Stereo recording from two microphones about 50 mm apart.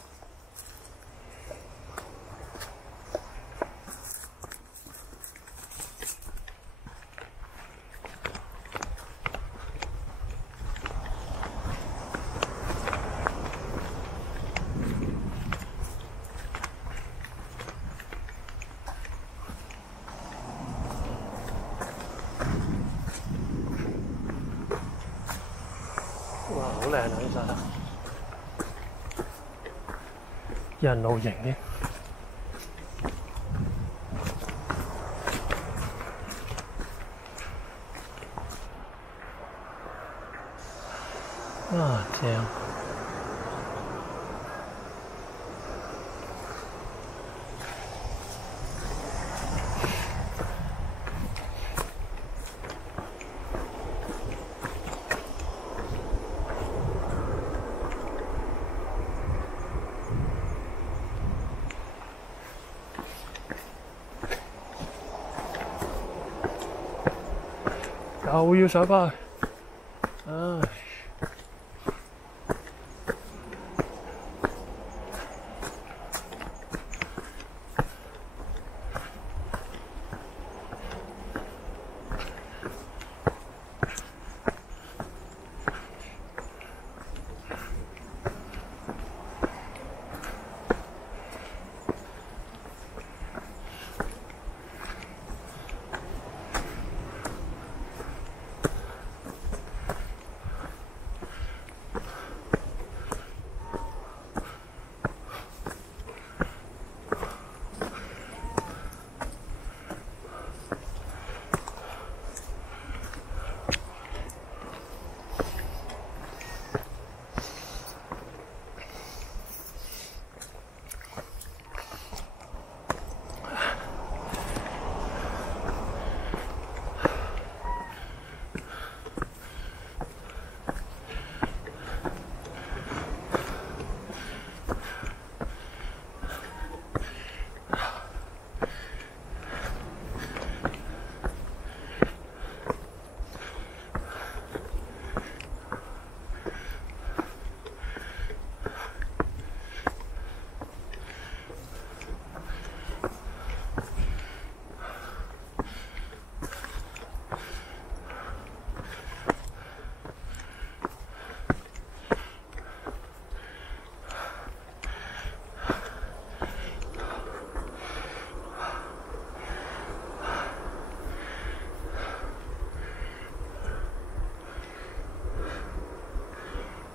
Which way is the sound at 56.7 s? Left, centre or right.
Centre.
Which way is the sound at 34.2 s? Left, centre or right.
Centre.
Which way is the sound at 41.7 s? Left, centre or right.
Left.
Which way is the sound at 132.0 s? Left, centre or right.
Right.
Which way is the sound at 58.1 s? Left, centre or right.
Centre.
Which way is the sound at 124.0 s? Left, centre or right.
Centre.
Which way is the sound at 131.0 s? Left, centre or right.
Left.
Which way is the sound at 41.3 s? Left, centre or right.
Centre.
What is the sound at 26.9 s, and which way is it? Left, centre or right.
Speech, left.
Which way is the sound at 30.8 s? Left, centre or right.
Left.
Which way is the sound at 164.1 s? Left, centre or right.
Left.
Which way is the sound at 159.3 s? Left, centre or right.
Right.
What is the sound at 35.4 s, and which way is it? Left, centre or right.
Walk, centre.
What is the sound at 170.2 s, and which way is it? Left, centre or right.
Train, left.